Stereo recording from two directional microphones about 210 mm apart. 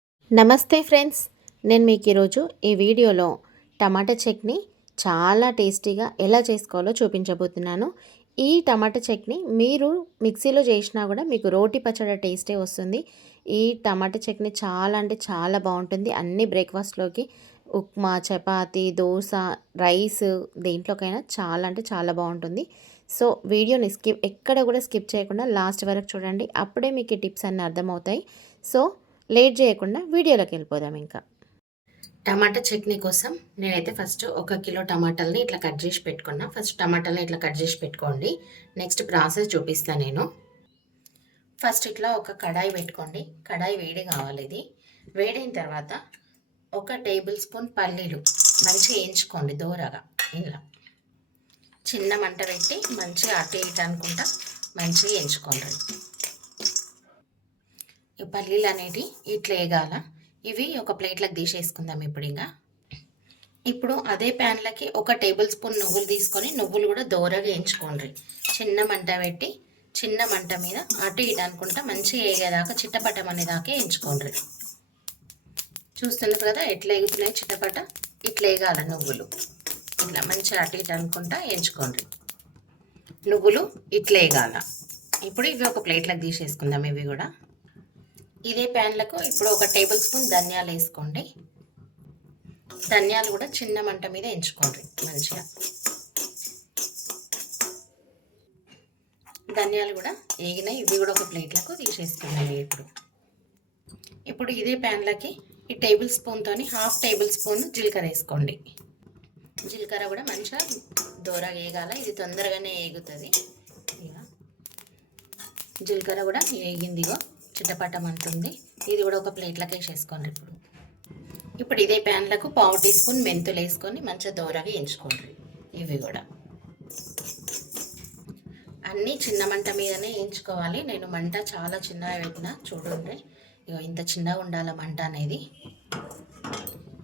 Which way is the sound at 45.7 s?
55° right (ahead or behind).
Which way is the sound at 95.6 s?
Centre (ahead or behind).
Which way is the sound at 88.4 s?
50° right (ahead or behind).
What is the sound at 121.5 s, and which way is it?
A woman's voice, 50° right (ahead or behind).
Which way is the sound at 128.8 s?
50° right (ahead or behind).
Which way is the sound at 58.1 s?
45° right (ahead or behind).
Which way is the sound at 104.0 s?
50° right (ahead or behind).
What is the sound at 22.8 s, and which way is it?
Speech, 15° right (ahead or behind).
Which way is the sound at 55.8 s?
5° left (ahead or behind).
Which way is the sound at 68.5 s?
50° right (ahead or behind).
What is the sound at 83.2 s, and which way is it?
Speech, 45° right (ahead or behind).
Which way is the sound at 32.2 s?
50° right (ahead or behind).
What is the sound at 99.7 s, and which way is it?
A woman's voice, 50° right (ahead or behind).